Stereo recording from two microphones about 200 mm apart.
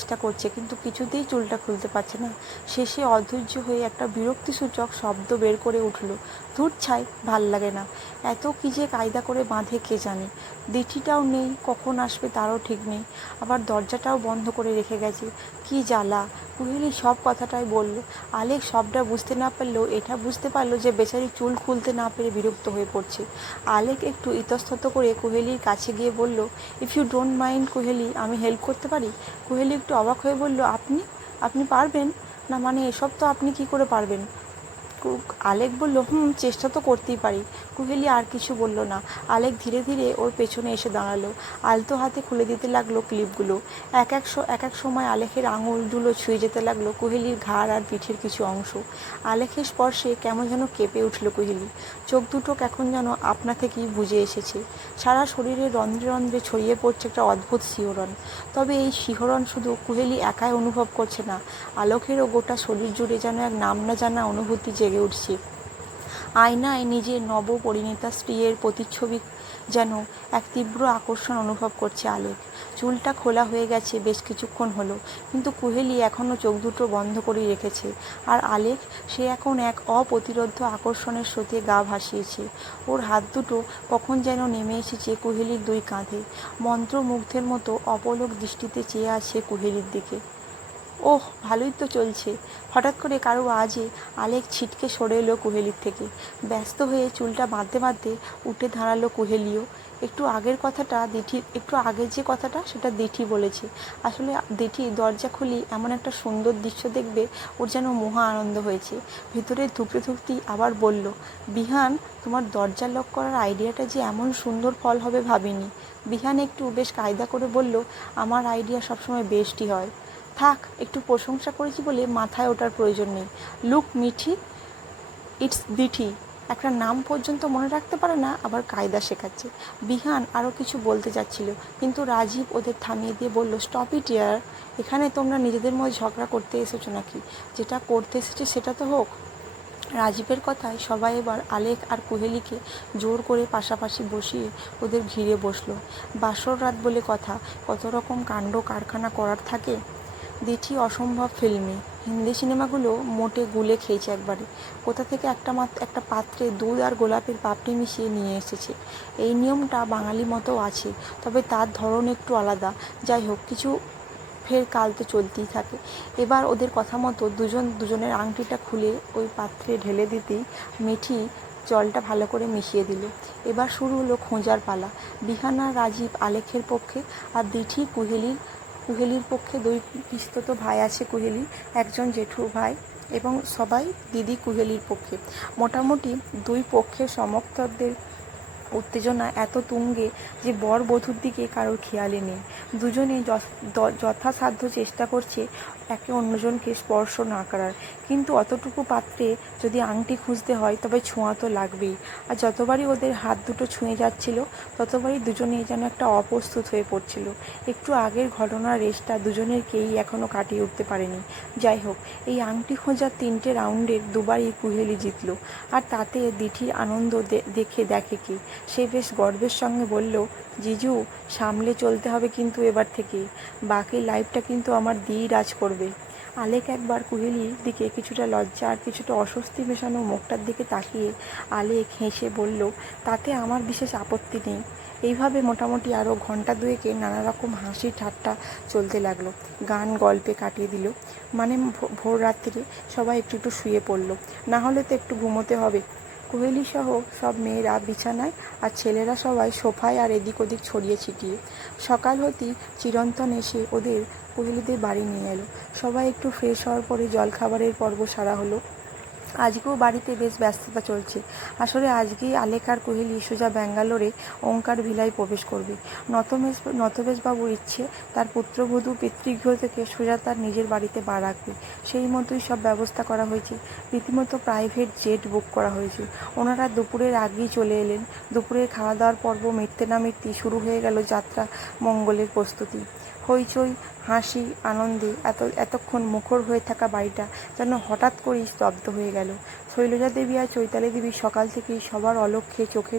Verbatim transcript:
চেষ্টা করছে কিন্তু কিছুতেই চুলটা খুলতে পারছে না। শেষে অধৈর্য হয়ে একটা বিরক্তিসূচক শব্দ বের করে উঠল, ধুর ছাই, ভাল লাগে না। এত কী যে কায়দা করে বাঁধে কে জানে। দিঠিটাও নেই, কখন আসবে তারও ঠিক নেই। আবার দরজাটাও বন্ধ করে রেখে গেছে। কি জ্বালা। কুহেলি সব কথাটাই বলল। আলেক সবটা বুঝতে না পারলেও এটা বুঝতে পারলো যে বেচারি চুল খুলতে না পেরে বিরক্ত হয়ে পড়ছে। আলেক একটু ইতস্তত করে কুহেলির কাছে গিয়ে বলল, ইফ ইউ ডোন্ট মাইন্ড কুহেলি, আমি হেল্প করতে পারি? কুহেলি একটু অবাক হয়ে বলল, আপনি আপনি পারবেন? না মানে এসব তো আপনি কি করে পারবেন? আলেক বলল, হুম চেষ্টা তো করতেই পারি। কুহেলি আর কিছু বলল না। আলেক ধীরে ধীরে ওর পেছনে এসে দাঁড়ালো। আলতো হাতে খুলে দিতে লাগলো ক্লিপগুলো। এক এক এক এক সময় আলেকের আঙুলগুলো ছুঁয়ে যেতে লাগলো কুহেলির ঘাড় আর পিঠের কিছু অংশ। আলেকের স্পর্শে কেমন যেন কেঁপে উঠল কুহেলি। চোখ দুটো এখন যেন আপনা থেকেই বুঝে এসেছে। সারা শরীরে রন্ধ্রে রন্ধ্রে ছড়িয়ে পড়ছে একটা অদ্ভুত শিহরণ। তবে এই শিহরণ শুধু কুহেলি একাই অনুভব করছে না, আলোকেরও গোটা শরীর জুড়ে যেন এক নাম না জানা অনুভূতি জেগে উঠছে। আয়নায় নিজের নব পরিণীতা স্ত্রীর প্রতিচ্ছবি যেন এক তীব্র আকর্ষণ অনুভব করছে আলেক। চুলটা খোলা হয়ে গেছে বেশ কিছুক্ষণ হলো, কিন্তু কুহেলি এখনও চোখ দুটো বন্ধ করেই রেখেছে। আর আলেক, সে এখন এক অপ্রতিরোধ্য আকর্ষণের স্রোতে গা ভাসিয়েছে। ওর হাত দুটো কখন যেন নেমে এসেছে কুহেলির দুই কাঁধে। মন্ত্রমুগ্ধের মতো অপলক দৃষ্টিতে চেয়ে আছে কুহেলির দিকে। ওহ, ভালোই তো চলছে। হঠাৎ করে কারো আওয়াজে আলেক ছিটকে সরে এলো কুহেলির থেকে। ব্যস্ত হয়ে চুলটা বাঁধতে বাঁধতে উঠে দাঁড়ালো কুহেলিও। একটু আগের কথাটা দিঠি একটু আগের যে কথাটা সেটা দিঠি বলেছে। আসলে দিঠি দরজা খুলি এমন একটা সুন্দর দৃশ্য দেখবে ওর যেন মহা আনন্দ হয়েছে। ভেতরে ধুপড়ে ধুপতেই আবার বলল, বিহান, তোমার দরজা লক করার আইডিয়াটা যে এমন সুন্দর ফল হবে ভাবিনি। বিহান একটু বেশ কায়দা করে বলল, আমার আইডিয়া সবসময় বেস্টই হয়। থাক, একটু প্রশংসা করেছি বলে মাথায় ওঠার প্রয়োজন নেই। Look Mithi, it's Dithi. একটা নাম পর্যন্ত মনে রাখতে পারে না, আবার কায়দা শেখাচ্ছে। বিহান আরও কিছু বলতে যাচ্ছিল, কিন্তু রাজীব ওদের থামিয়ে দিয়ে বলল, স্টপ ইট ইয়ার। এখানে তোমরা নিজেদের মধ্যে ঝগড়া করতে এসেছো নাকি? যেটা করতে এসেছে সেটা তো হোক। রাজীবের কথায় সবাই এবার আলেক আর কুহেলিকে জোর করে পাশাপাশি বসিয়ে ওদের ঘিরে বসলো। বাসর রাত বলে কথা, কত রকম কাণ্ড কারখানা করার থাকে। দিঠি অসম্ভব ফিল্মি। হিন্দি সিনেমাগুলো মোটে গুলে খেয়েছে একবারে। কোথা থেকে একটা মাত্র একটা পাত্রে দুধ আর গোলাপের পাপড়ি মিশিয়ে নিয়ে এসেছে। এই নিয়মটা বাঙালি মতো আছে, তবে তার ধরন একটু আলাদা। যাই হোক, কিছু ফের কাল তো চলতেই থাকে। এবার ওদের কথা মতো দুজন দুজনের আংটিটা খুলে ওই পাত্রে ঢেলে দিতেই মিঠি জলটা ভালো করে মিশিয়ে দিল। এবার শুরু হলো খোঁজার পালা। বিহান আর রাজীব আলেকের পক্ষে, আর দিঠি কুহেলির কুহেলির পক্ষে। দুই পিস্তত ভাই আছে কুহেলি, একজন জেঠু ভাই এবং সবাই দিদি কুহেলির পক্ষে। মোটামুটি দুই পক্ষের সমর্থকদের উত্তেজনা এত তুঙ্গে যে বর বধূর দিকে কারোর খেয়ালই নেই। দুজনে যথাসাধ্য চেষ্টা করছে একে অন্যজনকে স্পর্শ না করার, কিন্তু অতটুকু পাত্রে যদি আংটি খুঁজতে হয় তবে ছোঁয়া তো লাগবেই। আর যতবারই ওদের হাত দুটো ছুঁয়ে যাচ্ছিল ততবারই দুজনেই যেন একটা অপ্রস্তুত হয়ে পড়ছিল। একটু আগের ঘটনার রেশটা দুজনের কেউই এখনও কাটিয়ে উঠতে পারেনি। যাই হোক, এই আংটি খোঁজার তিনটে রাউন্ডের দুবারই কুহেলি জিতল। আর তাতে দিঠির আনন্দ দেখে দেখে কি, সে বেশ গর্বের সঙ্গে বলল, জিজু, সামলে চলতে হবে কিন্তু এবার থেকে। বাকি লাইফটা কিন্তু আমার দিই রাজ করবে। আলেক একবার কুহেলির দিকে কিছুটা লজ্জা আর কিছুটা অস্বস্তি মেশানো মুখটার দিকে তাকিয়ে আলেক হেসে বলল, তাতে আমার বিশেষ আপত্তি নেই। এইভাবে মোটামুটি আরও ঘন্টা দুয়েকে নানা রকম হাসি ঠাট্টা চলতে লাগলো। গান গল্পে কাটিয়ে দিল। মানে ভোর রাত্রিরে সবাই একটু একটু শুয়ে পড়লো, না হলে তো একটু ঘুমোতে হবে। কুহেলি সহ সব মেয়েরা বিছানায় আর ছেলেরা সবাই সোফায় আর এদিক ওদিক ছড়িয়ে ছিটিয়ে। সকাল হতেই চিরন্তন এসে ওদের কুহেলিদের বাড়ি নিয়ে এলো। সবাই একটু ফ্রেশ হওয়ার পরে জলখাবারের পর্ব সারা হলো। আজকেও বাড়িতে বেশ ব্যস্ততা চলছে। আসলে আজকেই আলেক আর কুহেলি সোজা ব্যাঙ্গালোরে ওঙ্কার ভিলায় প্রবেশ করবে। নতমেশ নতবেশবাবুর ইচ্ছে তার পুত্রবধূ পিতৃগৃহ থেকে সোজা তার নিজের বাড়িতে পা রাখবে। সেই মতোই সব ব্যবস্থা করা হয়েছে। রীতিমতো প্রাইভেট জেট বুক করা হয়েছে। ওনারা দুপুরের আগেই চলে এলেন। দুপুরের খাওয়া দাওয়ার পর্ব মিটতে না মিটতেই শুরু হয়ে গেল যাত্রা মঙ্গলের প্রস্তুতি। হইচই, হাসি, আনন্দে এত এতক্ষণ মুখর হয়ে থাকা বাড়িটা যেন হঠাৎ করেই স্তব্ধ হয়ে গেল। শৈলজা দেবী আর চৈতালি দেবী সকাল থেকেই সবার অলক্ষ্যে চোখের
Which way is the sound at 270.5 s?
5° right (ahead or behind).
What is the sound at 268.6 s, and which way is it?
Speech, 5° right (ahead or behind).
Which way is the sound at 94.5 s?
20° left (ahead or behind).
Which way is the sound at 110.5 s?
5° left (ahead or behind).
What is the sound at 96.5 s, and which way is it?
Speech, 15° left (ahead or behind).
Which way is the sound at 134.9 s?
20° left (ahead or behind).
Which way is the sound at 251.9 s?
5° right (ahead or behind).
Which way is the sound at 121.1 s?
25° left (ahead or behind).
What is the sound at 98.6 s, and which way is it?
Speech, 15° left (ahead or behind).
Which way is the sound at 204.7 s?
5° right (ahead or behind).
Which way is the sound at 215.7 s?
Centre (ahead or behind).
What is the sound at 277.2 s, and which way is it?
Speech, 10° right (ahead or behind).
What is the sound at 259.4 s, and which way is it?
Speech, 10° right (ahead or behind).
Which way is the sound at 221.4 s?
5° left (ahead or behind).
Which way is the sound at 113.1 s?
5° left (ahead or behind).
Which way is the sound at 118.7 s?
25° left (ahead or behind).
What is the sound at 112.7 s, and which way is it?
Speech, 20° left (ahead or behind).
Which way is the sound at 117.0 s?
10° left (ahead or behind).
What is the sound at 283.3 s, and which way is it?
Speech, 10° right (ahead or behind).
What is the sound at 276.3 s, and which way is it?
Speech, 5° left (ahead or behind).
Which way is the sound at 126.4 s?
10° left (ahead or behind).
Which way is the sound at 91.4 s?
15° left (ahead or behind).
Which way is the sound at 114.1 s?
25° left (ahead or behind).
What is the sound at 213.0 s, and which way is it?
Speech, 5° left (ahead or behind).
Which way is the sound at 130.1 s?
5° left (ahead or behind).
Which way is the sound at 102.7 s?
20° left (ahead or behind).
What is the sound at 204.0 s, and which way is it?
Speech, 10° left (ahead or behind).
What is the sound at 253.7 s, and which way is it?
Speech, 10° right (ahead or behind).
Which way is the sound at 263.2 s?
10° right (ahead or behind).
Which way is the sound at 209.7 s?
10° right (ahead or behind).